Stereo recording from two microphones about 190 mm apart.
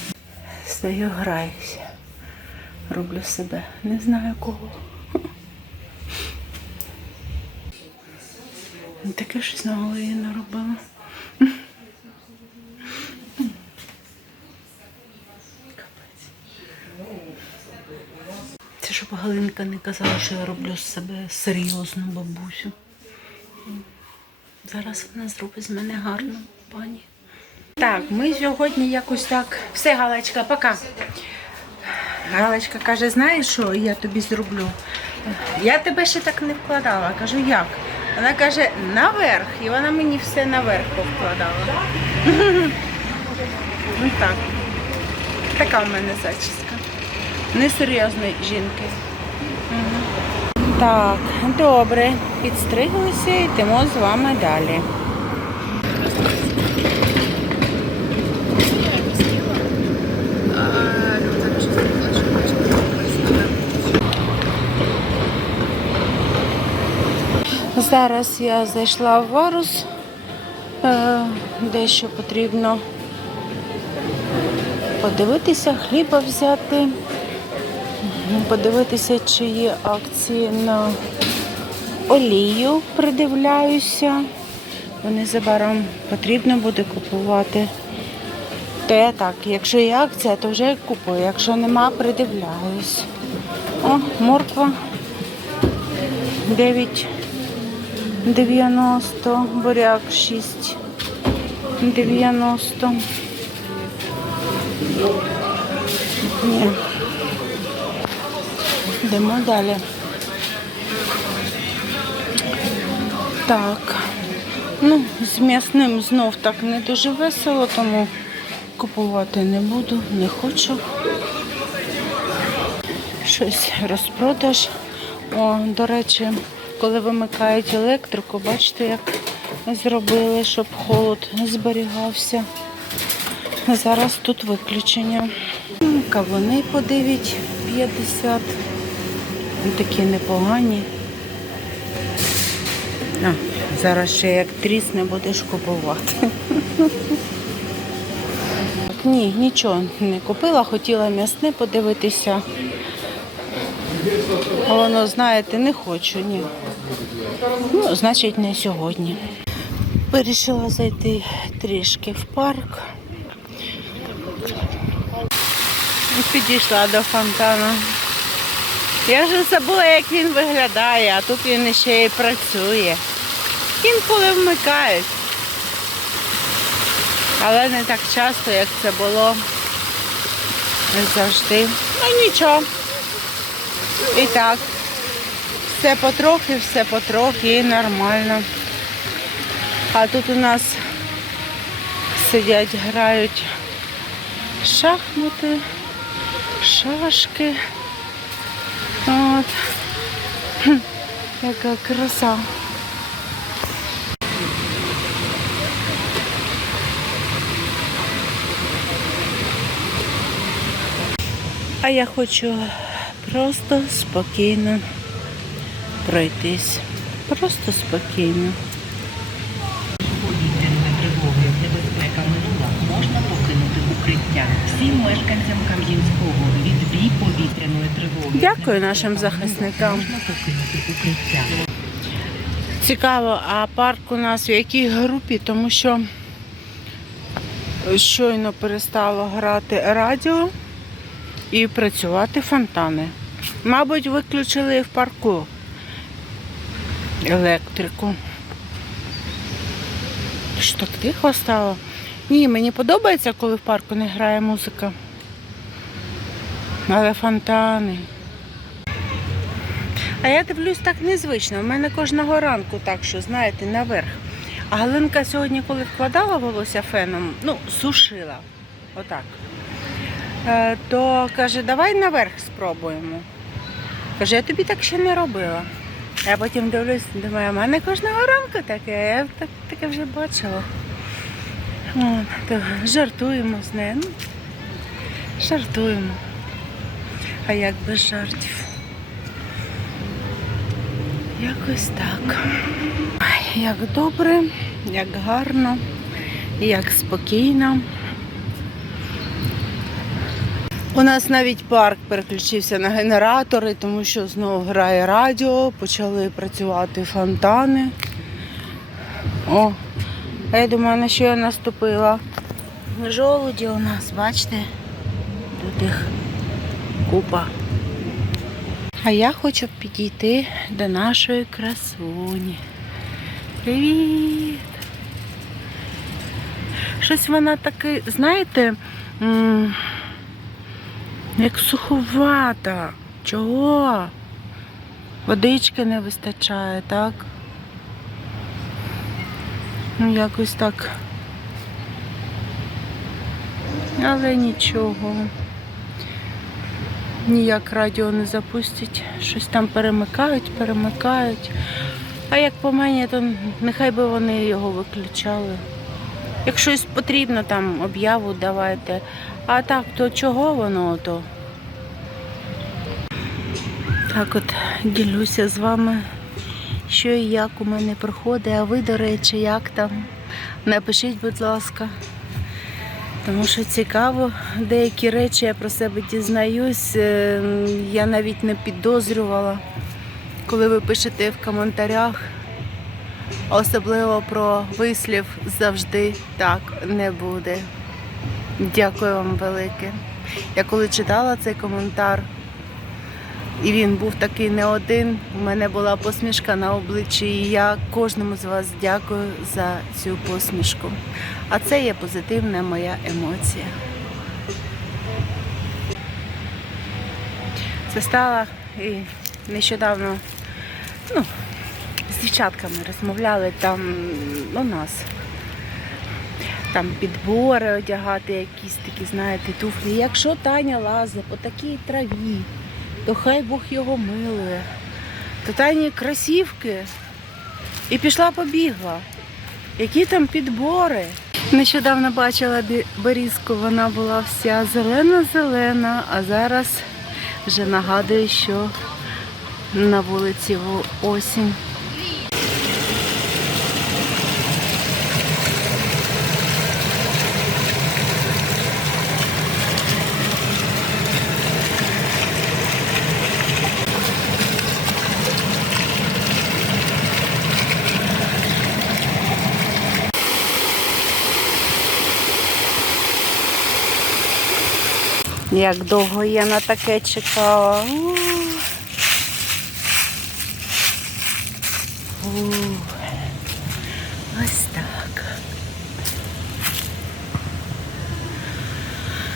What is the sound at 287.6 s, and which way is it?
Speech, 10° right (ahead or behind).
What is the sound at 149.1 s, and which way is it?
Speech, 5° right (ahead or behind).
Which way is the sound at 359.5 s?
5° right (ahead or behind).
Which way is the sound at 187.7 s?
5° right (ahead or behind).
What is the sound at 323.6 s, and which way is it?
Speech, 5° right (ahead or behind).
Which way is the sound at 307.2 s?
Centre (ahead or behind).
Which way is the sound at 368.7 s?
Centre (ahead or behind).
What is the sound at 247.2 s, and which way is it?
Speech, 5° right (ahead or behind).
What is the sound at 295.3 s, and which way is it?
Speech, centre (ahead or behind).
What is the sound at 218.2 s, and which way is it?
Speech, centre (ahead or behind).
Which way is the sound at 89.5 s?
10° right (ahead or behind).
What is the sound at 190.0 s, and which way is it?
Speech, centre (ahead or behind).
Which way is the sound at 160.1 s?
15° right (ahead or behind).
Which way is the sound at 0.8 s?
5° right (ahead or behind).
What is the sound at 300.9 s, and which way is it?
Speech, 5° right (ahead or behind).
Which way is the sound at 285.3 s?
5° right (ahead or behind).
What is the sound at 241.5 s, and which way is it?
Speech, centre (ahead or behind).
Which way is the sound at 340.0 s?
10° right (ahead or behind).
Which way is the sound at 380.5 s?
5° left (ahead or behind).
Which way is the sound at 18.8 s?
5° right (ahead or behind).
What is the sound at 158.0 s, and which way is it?
Speech, centre (ahead or behind).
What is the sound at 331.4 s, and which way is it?
Speech, 5° right (ahead or behind).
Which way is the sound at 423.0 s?
35° left (ahead or behind).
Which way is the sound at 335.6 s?
10° right (ahead or behind).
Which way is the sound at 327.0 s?
10° right (ahead or behind).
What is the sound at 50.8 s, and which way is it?
A woman's voice, 5° right (ahead or behind).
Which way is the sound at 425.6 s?
Centre (ahead or behind).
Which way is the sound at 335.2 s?
10° right (ahead or behind).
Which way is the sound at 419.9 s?
25° left (ahead or behind).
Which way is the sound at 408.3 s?
5° right (ahead or behind).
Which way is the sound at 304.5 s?
5° left (ahead or behind).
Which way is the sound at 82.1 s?
10° right (ahead or behind).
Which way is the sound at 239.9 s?
5° right (ahead or behind).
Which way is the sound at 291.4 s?
5° right (ahead or behind).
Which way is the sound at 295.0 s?
15° right (ahead or behind).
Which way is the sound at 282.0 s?
5° right (ahead or behind).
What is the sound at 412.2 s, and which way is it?
Speech, 10° right (ahead or behind).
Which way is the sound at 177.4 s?
Centre (ahead or behind).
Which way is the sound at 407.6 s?
Centre (ahead or behind).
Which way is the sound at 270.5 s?
5° right (ahead or behind).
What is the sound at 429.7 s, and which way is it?
Speech, 5° right (ahead or behind).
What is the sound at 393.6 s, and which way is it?
Speech, centre (ahead or behind).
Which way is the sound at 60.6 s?
20° right (ahead or behind).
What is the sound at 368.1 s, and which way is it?
Speech, 10° left (ahead or behind).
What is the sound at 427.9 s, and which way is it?
Speech, 5° right (ahead or behind).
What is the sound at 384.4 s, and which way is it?
Speech, 15° left (ahead or behind).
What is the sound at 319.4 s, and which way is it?
Speech, 15° right (ahead or behind).